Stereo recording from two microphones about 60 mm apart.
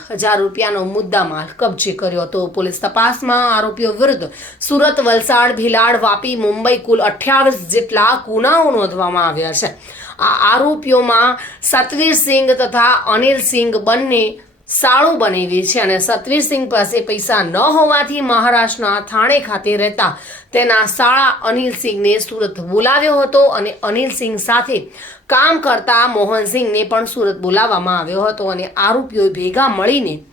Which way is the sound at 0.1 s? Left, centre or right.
Left.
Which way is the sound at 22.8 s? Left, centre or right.
Left.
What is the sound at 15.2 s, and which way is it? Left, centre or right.
A woman's voice, left.